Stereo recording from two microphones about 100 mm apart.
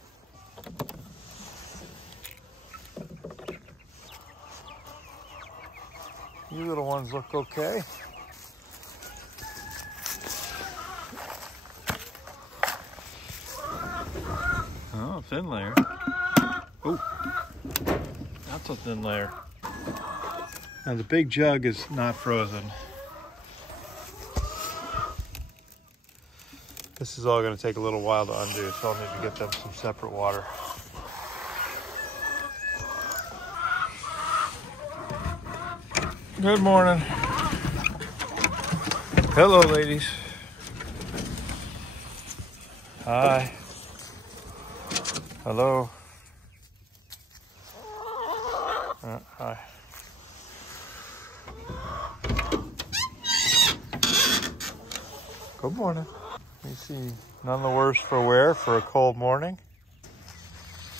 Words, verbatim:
You little ones look okay. Oh, thin layer. Oh, that's a thin layer. Now the big jug is not frozen. This is all going to take a little while to undo, so I'll need to get them some separate water. Good morning. Hello, ladies. Hi. Hello. Uh, hi. Good morning. You see, none the worse for wear for a cold morning.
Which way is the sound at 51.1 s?
25° left (ahead or behind).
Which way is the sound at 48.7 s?
15° left (ahead or behind).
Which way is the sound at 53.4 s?
Centre (ahead or behind).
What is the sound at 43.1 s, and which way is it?
Speech, 5° left (ahead or behind).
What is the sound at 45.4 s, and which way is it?
Speech, 20° left (ahead or behind).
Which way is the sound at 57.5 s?
25° left (ahead or behind).